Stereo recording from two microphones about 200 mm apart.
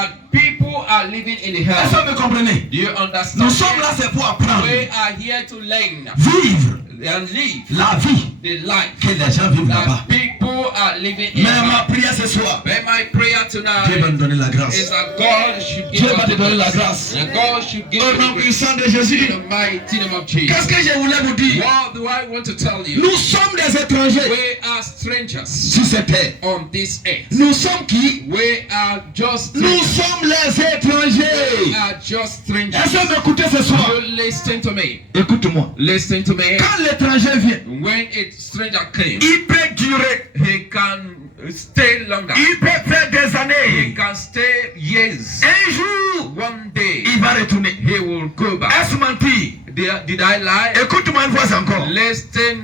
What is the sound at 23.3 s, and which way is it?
Music, 60° right (ahead or behind).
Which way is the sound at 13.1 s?
60° right (ahead or behind).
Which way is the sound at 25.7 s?
50° right (ahead or behind).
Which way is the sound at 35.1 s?
5° left (ahead or behind).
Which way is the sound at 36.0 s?
15° left (ahead or behind).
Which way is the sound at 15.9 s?
25° right (ahead or behind).